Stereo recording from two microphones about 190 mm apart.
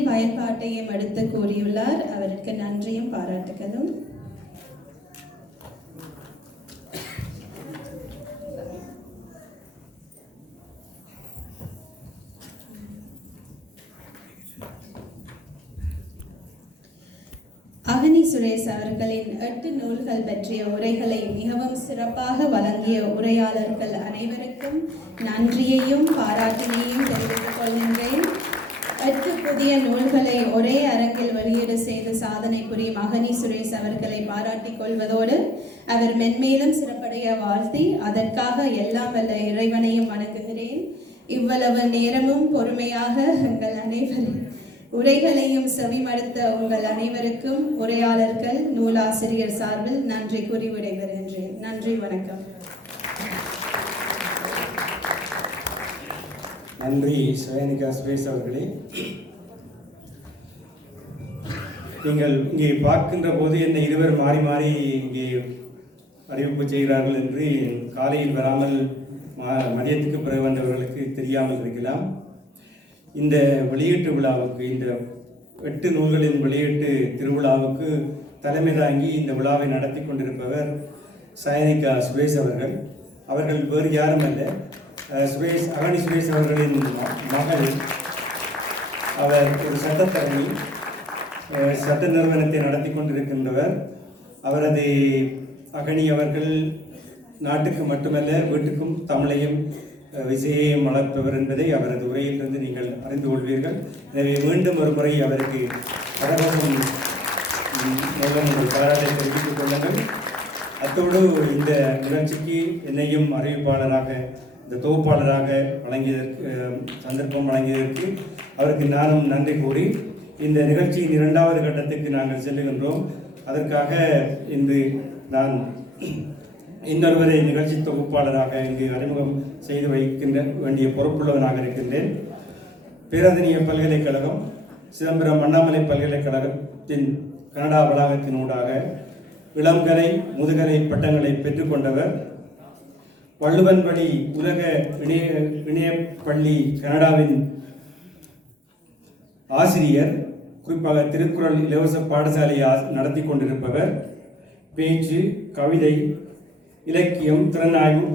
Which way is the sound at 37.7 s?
65° right (ahead or behind).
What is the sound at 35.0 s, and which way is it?
A woman's voice, 65° right (ahead or behind).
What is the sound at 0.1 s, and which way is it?
A woman's voice, 65° right (ahead or behind).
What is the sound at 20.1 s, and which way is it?
A woman's voice, 65° right (ahead or behind).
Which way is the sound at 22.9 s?
65° right (ahead or behind).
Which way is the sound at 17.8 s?
65° right (ahead or behind).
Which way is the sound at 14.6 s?
35° left (ahead or behind).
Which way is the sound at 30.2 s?
65° right (ahead or behind).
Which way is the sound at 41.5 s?
65° right (ahead or behind).